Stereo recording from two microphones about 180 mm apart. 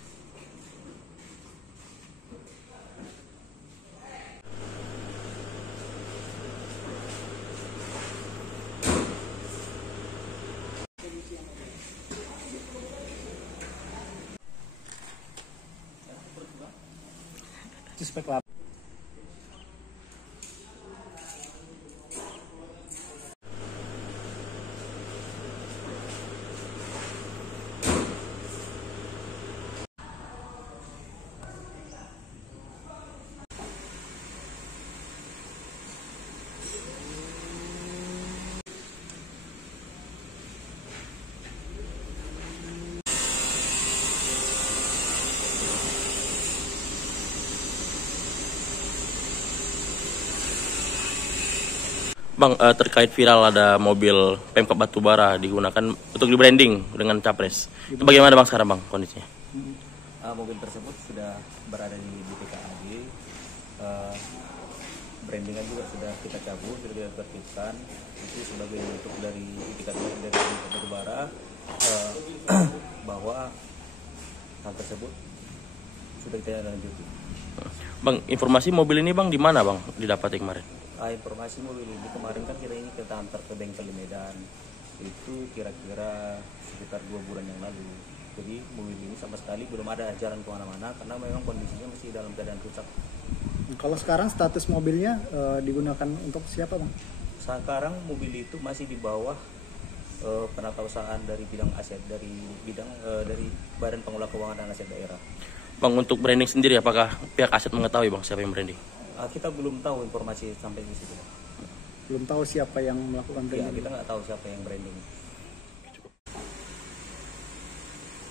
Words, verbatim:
Spek lap. Bang, eh, terkait viral ada mobil Pemkab Batubara digunakan untuk di branding dengan capres. Itu bagaimana Bang sekarang Bang kondisinya? Hmm. Uh, mobil tersebut sudah berada di B P K A G. Uh, brandingnya juga sudah kita cabut, sudah kita tertibkan. Itu sebagai bentuk dari itikat dari Batubara uh, bahwa hal tersebut sudah kita lanjuti. Bang, informasi mobil ini Bang di mana Bang didapati kemarin? Ah, informasi mobil ini kemarin kan kira ini kita antar ke bengkel di Medan, itu kira-kira sekitar dua bulan yang lalu. Jadi mobil ini sama sekali belum ada jalan kemana-mana karena memang kondisinya masih dalam keadaan rusak. Kalau sekarang status mobilnya e, digunakan untuk siapa Bang? Sekarang mobil itu masih di bawah e, penatausahaan dari bidang aset dari bidang e, dari Badan Pengelola Keuangan dan Aset Daerah. Bang, untuk branding sendiri apakah pihak aset mengetahui Bang siapa yang branding? Kita belum tahu informasi sampai di situ. Belum tahu siapa yang melakukan branding. Ya, kita nggak tahu siapa yang branding.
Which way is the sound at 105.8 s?
5° right (ahead or behind).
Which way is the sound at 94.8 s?
50° left (ahead or behind).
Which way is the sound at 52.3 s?
5° right (ahead or behind).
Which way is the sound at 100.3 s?
15° right (ahead or behind).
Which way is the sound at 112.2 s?
55° left (ahead or behind).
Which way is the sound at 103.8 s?
15° right (ahead or behind).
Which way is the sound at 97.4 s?
15° right (ahead or behind).